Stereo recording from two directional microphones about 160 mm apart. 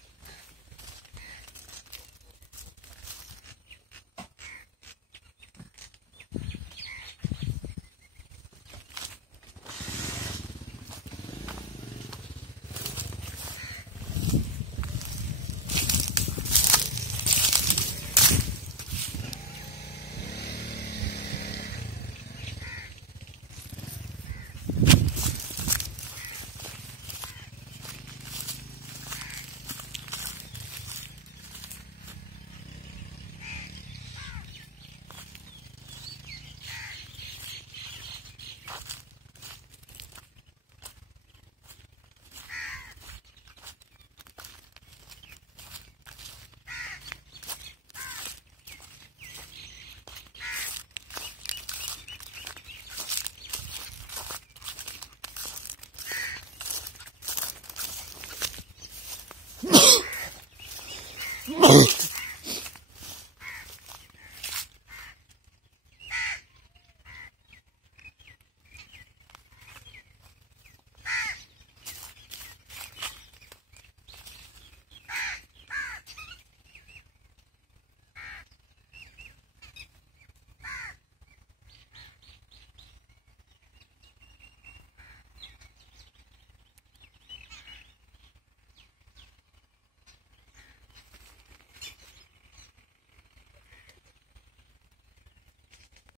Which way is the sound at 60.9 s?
35° right (ahead or behind).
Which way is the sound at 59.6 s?
25° right (ahead or behind).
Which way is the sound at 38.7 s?
15° right (ahead or behind).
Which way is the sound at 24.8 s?
10° right (ahead or behind).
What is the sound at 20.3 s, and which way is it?
Vehicle, 90° left.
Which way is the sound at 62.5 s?
30° right (ahead or behind).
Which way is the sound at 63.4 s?
Centre (ahead or behind).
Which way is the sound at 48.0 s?
10° right (ahead or behind).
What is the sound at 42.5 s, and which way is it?
Crow, 5° left (ahead or behind).